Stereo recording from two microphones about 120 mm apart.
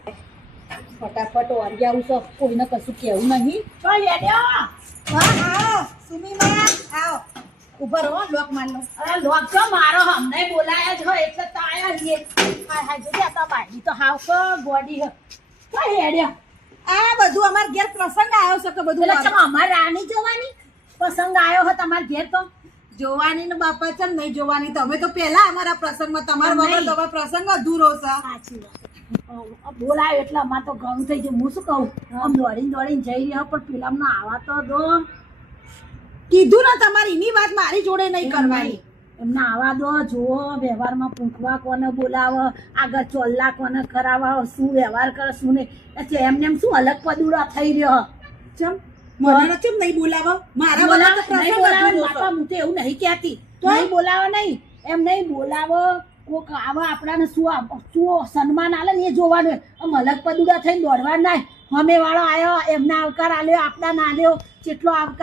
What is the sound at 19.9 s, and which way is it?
A woman's voice, 25° right (ahead or behind).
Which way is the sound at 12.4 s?
Centre (ahead or behind).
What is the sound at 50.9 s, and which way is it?
A woman's voice, 25° right (ahead or behind).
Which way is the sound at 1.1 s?
5° right (ahead or behind).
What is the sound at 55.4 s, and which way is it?
A woman's voice, centre (ahead or behind).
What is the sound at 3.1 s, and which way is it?
A woman's voice, 5° right (ahead or behind).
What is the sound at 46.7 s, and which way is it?
Speech, 20° right (ahead or behind).